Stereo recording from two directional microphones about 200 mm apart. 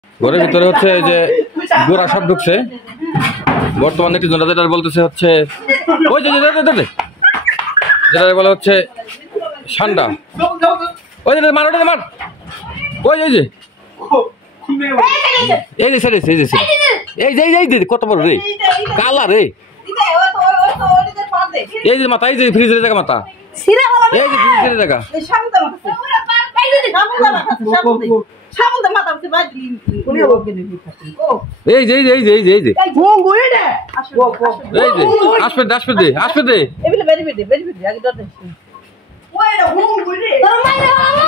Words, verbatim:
ঘরের ভিতরে হচ্ছে যে গোড়া সব ঢুকছে। বর্তমানে একটি জনতা যেটা বলতেছে হচ্ছে ওই যে যেটা বলে হচ্ছে ঠান্ডা, ওই যে মার ওটা মার, ওই যে এই যে সেরে এই যে এই যে এই যে কত বড় রে কালা রে, এই যে মাথা, এই যে ফ্রিজের জায়গা মাথা, এই যে ফ্রিজের জায়গা এই যে এই যে এই যে এই যে এই যে আসবে আসবে দে আসবে দে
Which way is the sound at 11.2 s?
30° left (ahead or behind).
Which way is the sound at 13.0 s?
30° left (ahead or behind).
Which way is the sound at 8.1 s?
30° left (ahead or behind).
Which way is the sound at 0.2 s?
30° left (ahead or behind).